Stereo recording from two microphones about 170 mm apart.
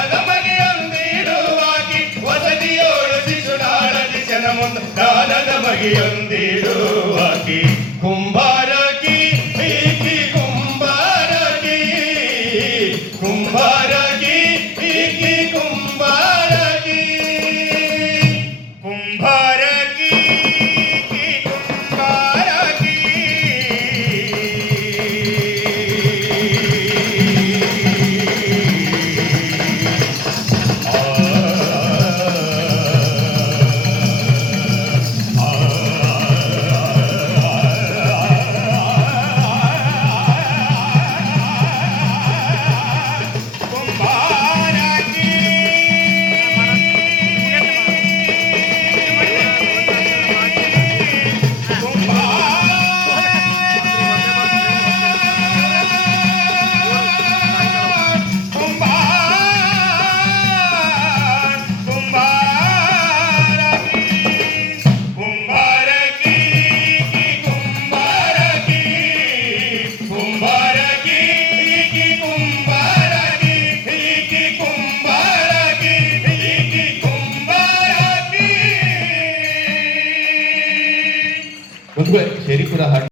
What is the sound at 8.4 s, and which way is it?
Music, 55° right (ahead or behind).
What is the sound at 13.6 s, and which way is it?
Music, 55° right (ahead or behind).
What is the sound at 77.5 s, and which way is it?
Music, 60° right (ahead or behind).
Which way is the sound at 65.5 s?
60° right (ahead or behind).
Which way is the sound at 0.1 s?
55° right (ahead or behind).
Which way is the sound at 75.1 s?
60° right (ahead or behind).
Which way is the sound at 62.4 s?
55° right (ahead or behind).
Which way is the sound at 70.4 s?
60° right (ahead or behind).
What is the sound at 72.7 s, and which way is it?
Music, 60° right (ahead or behind).